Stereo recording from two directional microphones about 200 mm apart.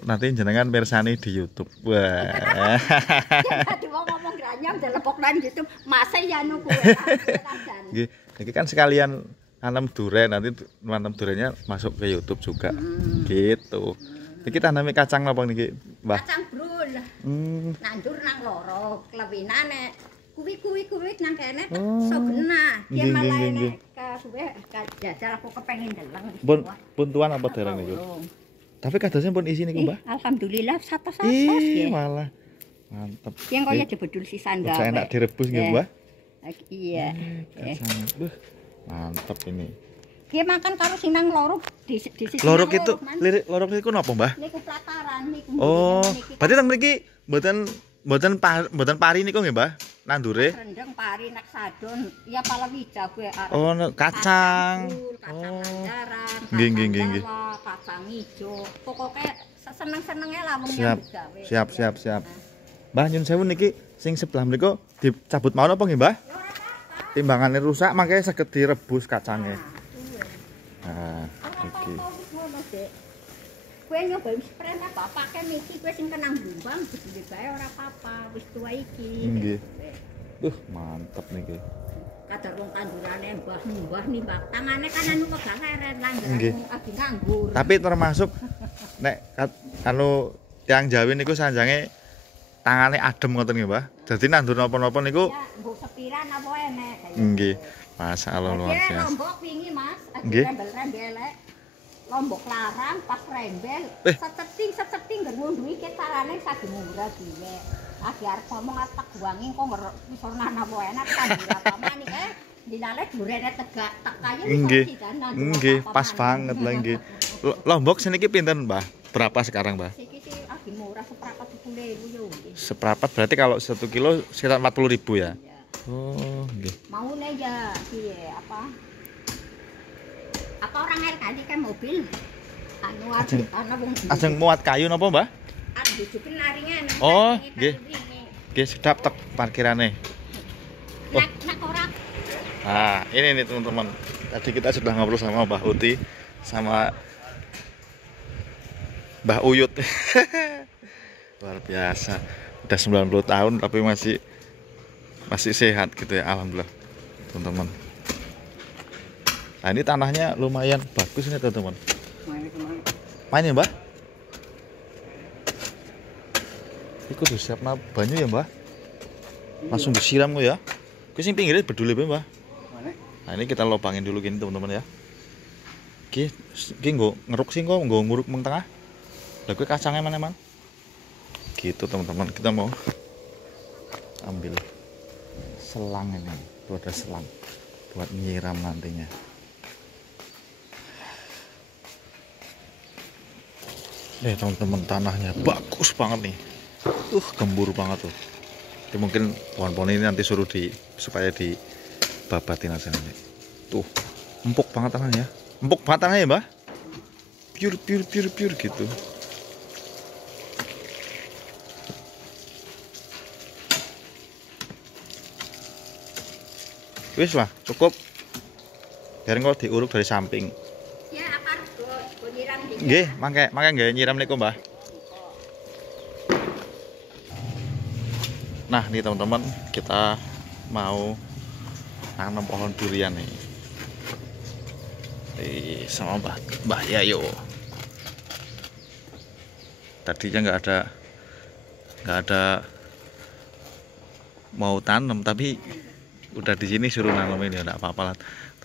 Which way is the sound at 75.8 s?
60° right (ahead or behind).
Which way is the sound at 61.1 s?
5° left (ahead or behind).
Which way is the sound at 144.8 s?
5° right (ahead or behind).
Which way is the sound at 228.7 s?
Centre (ahead or behind).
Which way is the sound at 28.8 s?
15° right (ahead or behind).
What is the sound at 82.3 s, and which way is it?
A woman's voice, 65° right (ahead or behind).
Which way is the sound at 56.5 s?
10° right (ahead or behind).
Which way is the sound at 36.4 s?
55° right (ahead or behind).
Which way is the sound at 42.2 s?
10° right (ahead or behind).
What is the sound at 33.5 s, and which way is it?
Speech, 50° right (ahead or behind).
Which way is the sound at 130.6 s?
50° right (ahead or behind).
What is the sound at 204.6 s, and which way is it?
Speech, centre (ahead or behind).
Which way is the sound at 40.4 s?
30° right (ahead or behind).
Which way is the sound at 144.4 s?
25° right (ahead or behind).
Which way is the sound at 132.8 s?
30° left (ahead or behind).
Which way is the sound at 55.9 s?
55° right (ahead or behind).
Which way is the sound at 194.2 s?
10° left (ahead or behind).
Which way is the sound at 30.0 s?
45° right (ahead or behind).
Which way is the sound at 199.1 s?
Centre (ahead or behind).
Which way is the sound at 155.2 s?
10° right (ahead or behind).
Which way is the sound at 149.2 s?
Centre (ahead or behind).